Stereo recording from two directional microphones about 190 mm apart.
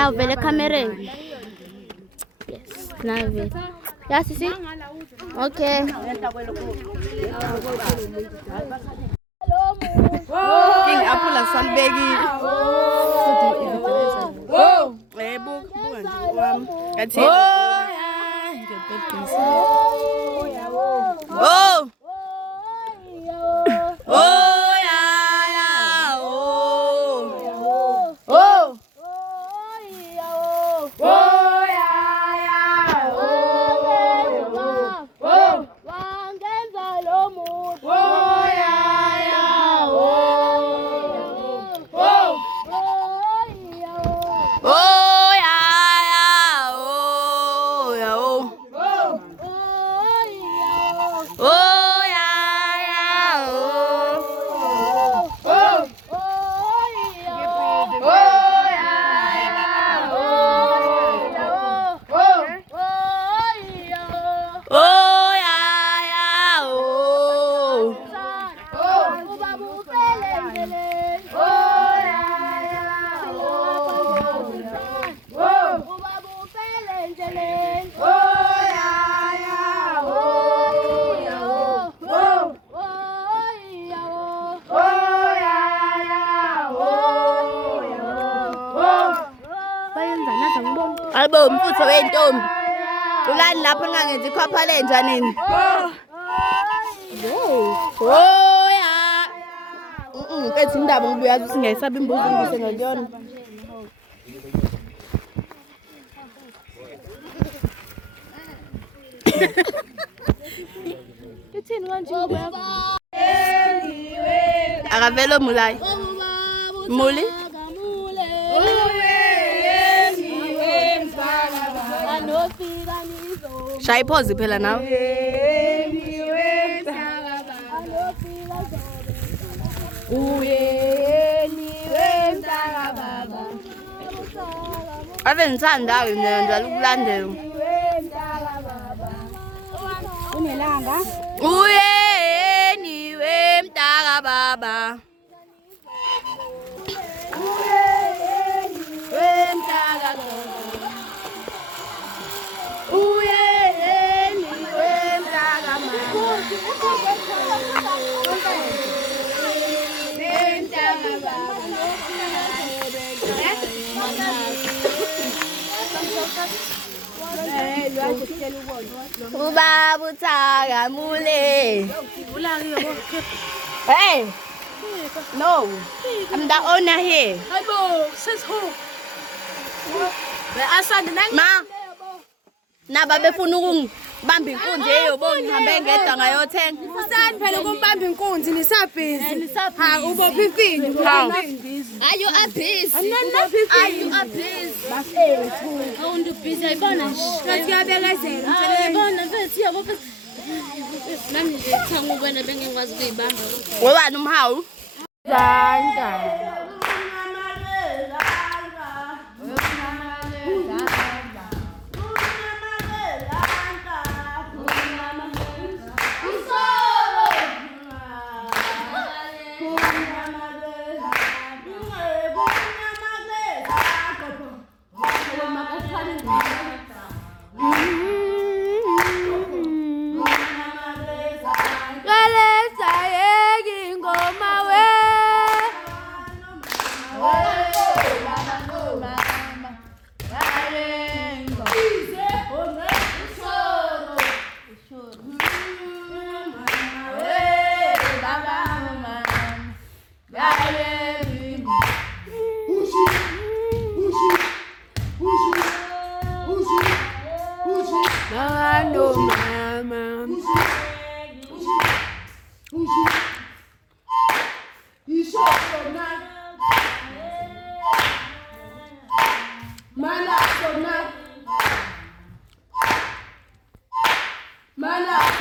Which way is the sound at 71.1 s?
25° right (ahead or behind).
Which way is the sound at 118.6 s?
50° left (ahead or behind).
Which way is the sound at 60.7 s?
15° right (ahead or behind).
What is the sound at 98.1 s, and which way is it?
Music, 40° left (ahead or behind).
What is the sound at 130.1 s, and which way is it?
Music, 10° left (ahead or behind).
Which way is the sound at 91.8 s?
20° left (ahead or behind).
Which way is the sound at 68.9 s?
20° right (ahead or behind).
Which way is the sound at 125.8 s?
50° left (ahead or behind).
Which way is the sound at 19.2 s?
10° left (ahead or behind).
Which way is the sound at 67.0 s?
55° left (ahead or behind).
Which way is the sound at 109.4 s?
80° left.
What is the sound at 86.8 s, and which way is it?
A capella, 20° left (ahead or behind).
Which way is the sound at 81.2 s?
15° right (ahead or behind).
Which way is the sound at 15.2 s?
5° right (ahead or behind).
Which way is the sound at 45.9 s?
Centre (ahead or behind).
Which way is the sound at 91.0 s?
10° left (ahead or behind).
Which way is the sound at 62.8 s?
20° left (ahead or behind).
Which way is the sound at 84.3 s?
25° right (ahead or behind).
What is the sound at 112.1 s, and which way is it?
Speech, 30° left (ahead or behind).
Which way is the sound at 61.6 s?
Centre (ahead or behind).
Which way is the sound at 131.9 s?
45° left (ahead or behind).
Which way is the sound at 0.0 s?
5° right (ahead or behind).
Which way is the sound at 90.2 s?
20° right (ahead or behind).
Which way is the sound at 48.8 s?
40° right (ahead or behind).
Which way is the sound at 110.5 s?
25° left (ahead or behind).